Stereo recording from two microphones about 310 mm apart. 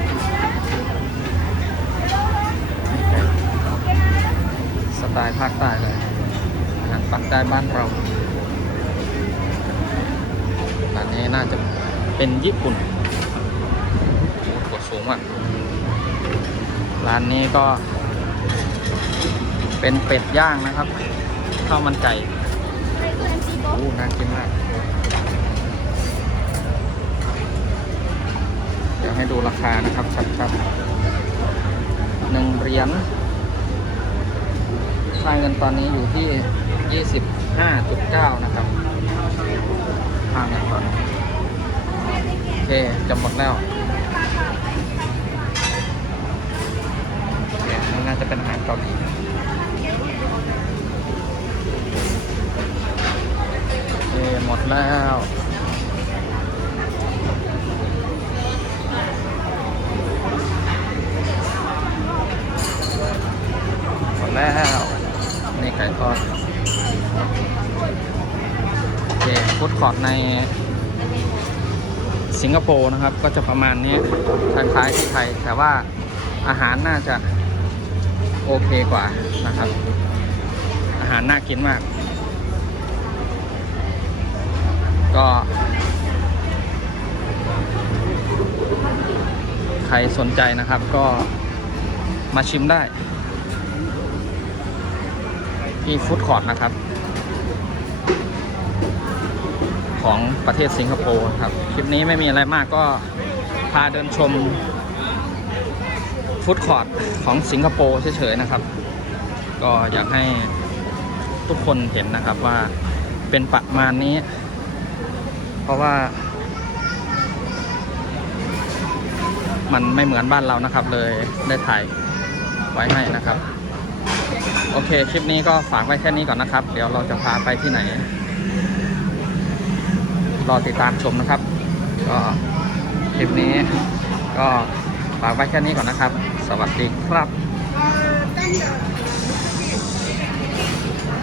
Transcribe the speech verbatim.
สไตล์ภาคใต้เลยอาหารปักใต้บ้านเราร้านนี้น่าจะเป็นญี่ปุ่นตัวสูงอ่ะร้านนี้ก็เป็นเป็ดย่างนะครับข้าวมันไก่โอ้น่ากินมากเดี๋ยวให้ดูราคานะครับชัดๆหนึ่งเหรียญค่าเงินตอนนี้อยู่ที่ ยี่สิบห้าจุดเก้า นะครับค่าเงินตอนนี้โอเคจะหมดแล้วโอเคนี่น่าจะเป็นอาหารเกาหลีโอเคหมดแล้วหมดแล้วนี่ไก่ทอดโอเคฟู้ดคอร์ทในสิงคโปร์นะครับก็จะประมาณนี้คล้ายๆที่ไทยแต่ว่าอาหารน่าจะโอเคกว่านะครับอาหารน่ากินมากก็ใครสนใจนะครับก็มาชิมได้ที่ฟู้ดคอร์ทนะครับของประเทศสิงคโปร์ครับคลิปนี้ไม่มีอะไรมากก็พาเดินชมฟู้ดคอร์ทของสิงคโปร์เฉยๆนะครับก็อยากให้ทุกคนเห็นนะครับว่าเป็นประมาณนี้เพราะว่ามันไม่เหมือนบ้านเรานะครับเลยได้ถ่ายไว้ให้นะครับโอเคคลิปนี้ก็ฝากไว้แค่นี้ก่อนนะครับเดี๋ยวเราจะพาไปที่ไหนรอติดตามชมนะครับก็คลิปนี้ก็ฝากไว้แค่นี้ก่อนนะครับสวัสดีครับ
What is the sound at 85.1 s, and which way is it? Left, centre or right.
Speech, centre.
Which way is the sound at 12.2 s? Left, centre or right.
Centre.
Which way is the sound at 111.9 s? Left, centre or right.
Centre.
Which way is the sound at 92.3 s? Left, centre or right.
Centre.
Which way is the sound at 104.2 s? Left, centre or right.
Left.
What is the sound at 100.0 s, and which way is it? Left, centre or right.
Speech, centre.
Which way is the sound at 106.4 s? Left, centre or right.
Left.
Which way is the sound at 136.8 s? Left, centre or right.
Centre.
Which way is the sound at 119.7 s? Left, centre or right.
Centre.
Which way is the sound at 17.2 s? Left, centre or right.
Centre.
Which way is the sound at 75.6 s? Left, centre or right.
Centre.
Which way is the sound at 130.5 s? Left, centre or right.
Centre.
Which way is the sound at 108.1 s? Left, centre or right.
Centre.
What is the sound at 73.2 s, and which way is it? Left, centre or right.
Speech, left.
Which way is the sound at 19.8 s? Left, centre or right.
Centre.